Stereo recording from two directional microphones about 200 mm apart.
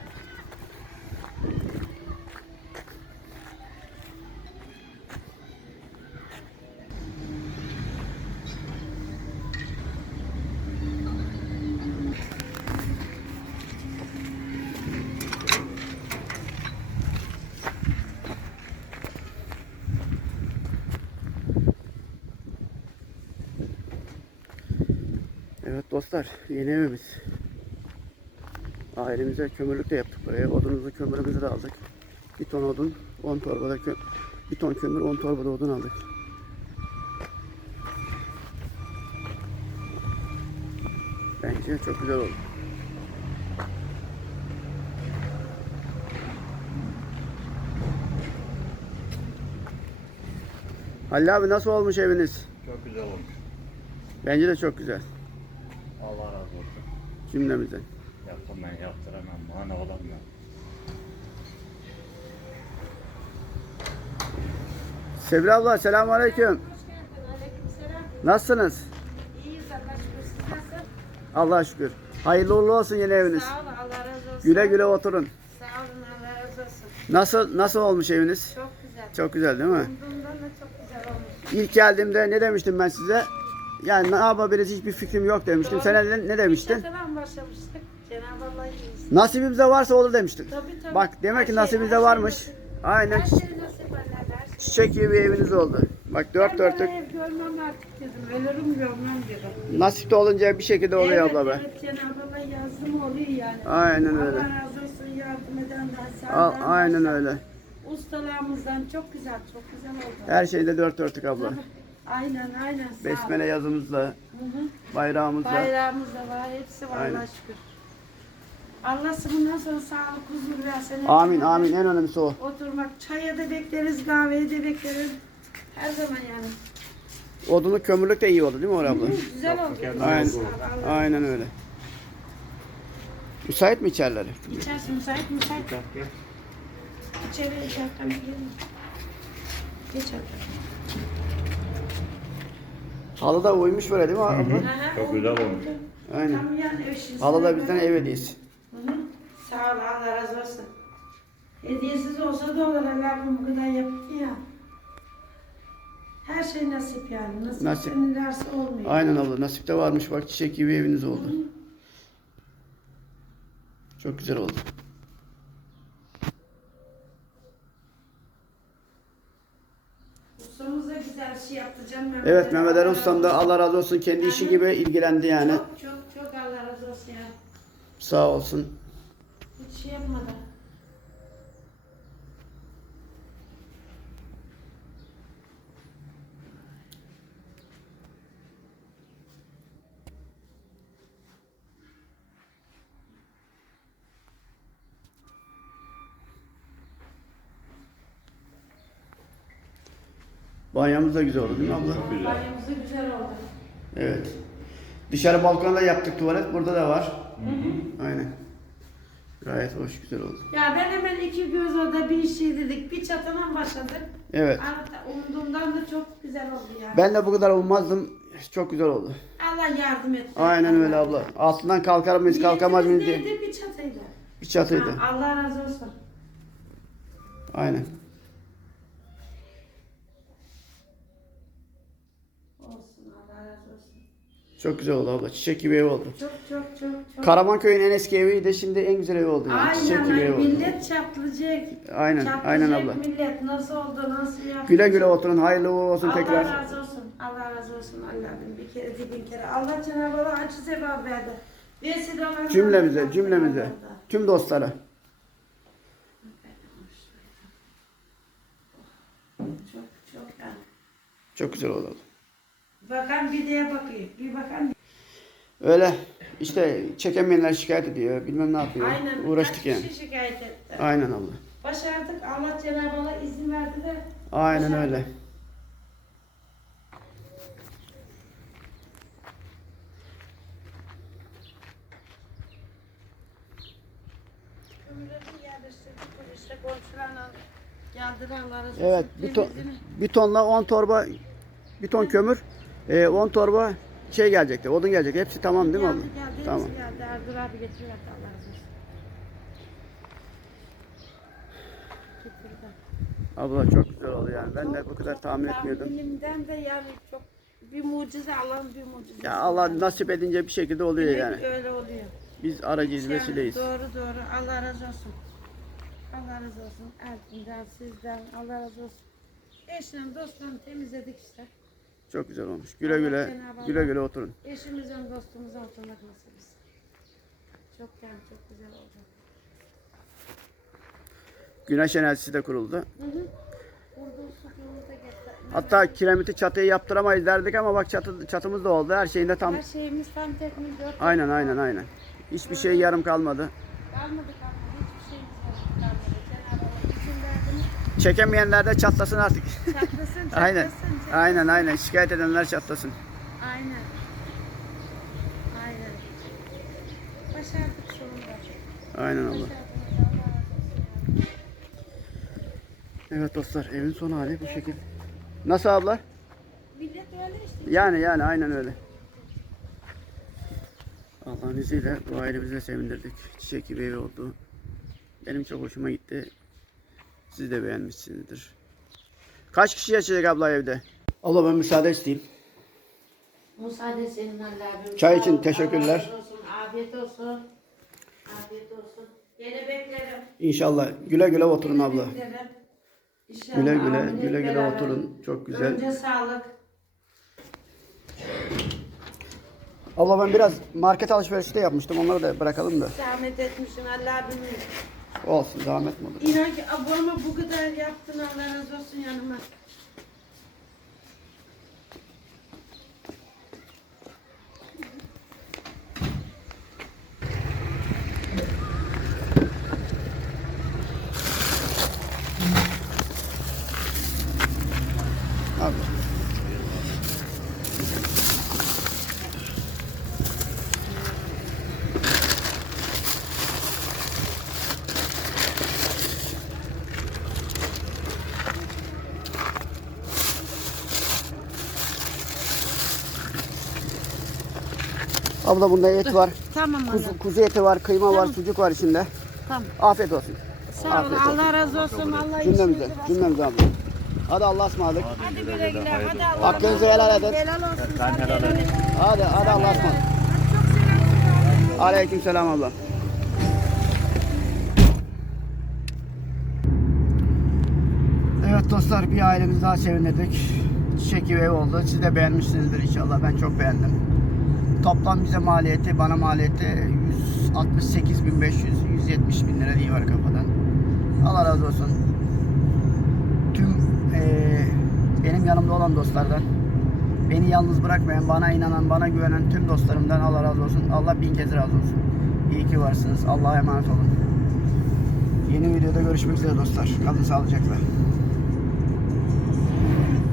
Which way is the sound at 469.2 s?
10° right (ahead or behind).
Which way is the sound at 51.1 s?
10° right (ahead or behind).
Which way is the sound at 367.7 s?
10° right (ahead or behind).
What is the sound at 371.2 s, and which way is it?
Speech, 5° right (ahead or behind).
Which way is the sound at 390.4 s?
10° right (ahead or behind).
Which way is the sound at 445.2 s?
20° right (ahead or behind).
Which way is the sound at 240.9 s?
60° left (ahead or behind).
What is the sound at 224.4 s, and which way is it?
A man's voice, 10° right (ahead or behind).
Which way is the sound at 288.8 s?
20° right (ahead or behind).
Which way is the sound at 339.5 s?
35° left (ahead or behind).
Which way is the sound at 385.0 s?
5° right (ahead or behind).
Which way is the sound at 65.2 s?
10° right (ahead or behind).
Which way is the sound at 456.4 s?
25° left (ahead or behind).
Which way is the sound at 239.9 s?
10° right (ahead or behind).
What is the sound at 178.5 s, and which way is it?
A man's voice, 10° right (ahead or behind).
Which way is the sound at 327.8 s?
30° left (ahead or behind).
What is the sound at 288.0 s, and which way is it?
Speech, 25° left (ahead or behind).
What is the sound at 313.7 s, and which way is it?
Speech, 55° left (ahead or behind).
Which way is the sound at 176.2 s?
45° right (ahead or behind).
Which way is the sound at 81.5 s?
10° right (ahead or behind).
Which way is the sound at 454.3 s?
35° left (ahead or behind).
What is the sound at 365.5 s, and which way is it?
Speech, 5° right (ahead or behind).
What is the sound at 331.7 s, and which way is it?
Speech, 5° right (ahead or behind).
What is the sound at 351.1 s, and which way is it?
Speech, 10° right (ahead or behind).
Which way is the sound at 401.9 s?
5° right (ahead or behind).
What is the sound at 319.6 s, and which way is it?
Speech, 45° left (ahead or behind).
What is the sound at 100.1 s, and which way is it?
A man's voice, centre (ahead or behind).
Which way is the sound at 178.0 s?
15° right (ahead or behind).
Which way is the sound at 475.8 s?
10° right (ahead or behind).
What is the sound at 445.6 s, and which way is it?
Speech, 10° right (ahead or behind).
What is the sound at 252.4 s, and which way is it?
A man's voice, 10° right (ahead or behind).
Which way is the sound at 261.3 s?
5° right (ahead or behind).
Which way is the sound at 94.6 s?
10° right (ahead or behind).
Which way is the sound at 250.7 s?
15° left (ahead or behind).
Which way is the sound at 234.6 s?
10° right (ahead or behind).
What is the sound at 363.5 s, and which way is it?
Speech, 5° right (ahead or behind).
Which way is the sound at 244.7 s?
10° right (ahead or behind).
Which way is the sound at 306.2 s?
40° left (ahead or behind).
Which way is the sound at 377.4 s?
Centre (ahead or behind).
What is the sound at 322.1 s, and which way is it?
Speech, 5° right (ahead or behind).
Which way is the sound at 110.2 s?
15° right (ahead or behind).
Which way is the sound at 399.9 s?
10° right (ahead or behind).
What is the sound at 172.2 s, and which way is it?
A man's voice, 15° right (ahead or behind).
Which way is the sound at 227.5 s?
5° right (ahead or behind).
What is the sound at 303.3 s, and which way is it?
Speech, 10° right (ahead or behind).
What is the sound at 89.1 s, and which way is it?
A man's voice, 20° right (ahead or behind).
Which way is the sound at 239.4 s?
25° right (ahead or behind).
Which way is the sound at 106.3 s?
15° right (ahead or behind).